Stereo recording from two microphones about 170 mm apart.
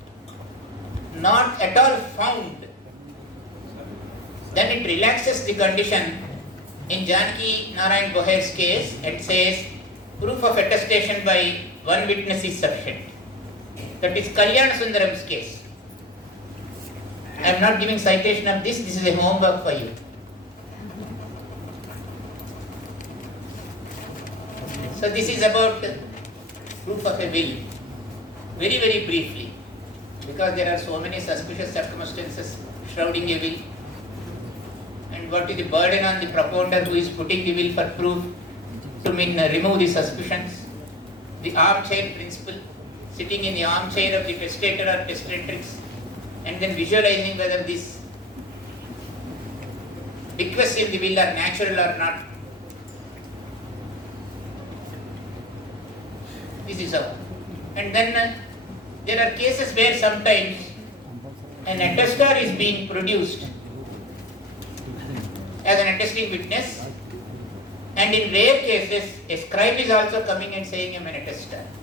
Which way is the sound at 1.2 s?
45° left (ahead or behind).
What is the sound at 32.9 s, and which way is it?
A man's voice, 45° left (ahead or behind).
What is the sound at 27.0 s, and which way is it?
A man's voice, 45° left (ahead or behind).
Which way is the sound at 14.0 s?
45° left (ahead or behind).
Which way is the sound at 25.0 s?
45° left (ahead or behind).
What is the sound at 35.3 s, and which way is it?
A man's voice, 45° left (ahead or behind).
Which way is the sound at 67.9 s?
45° left (ahead or behind).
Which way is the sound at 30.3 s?
45° left (ahead or behind).